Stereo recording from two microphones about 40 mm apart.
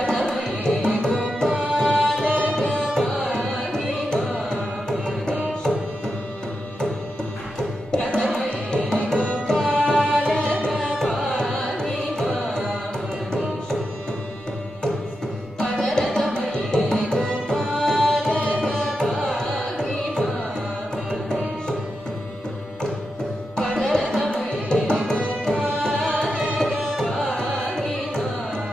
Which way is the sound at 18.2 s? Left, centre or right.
Centre.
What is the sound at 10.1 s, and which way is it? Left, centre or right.
Tabla, centre.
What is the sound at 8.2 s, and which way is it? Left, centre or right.
Music, centre.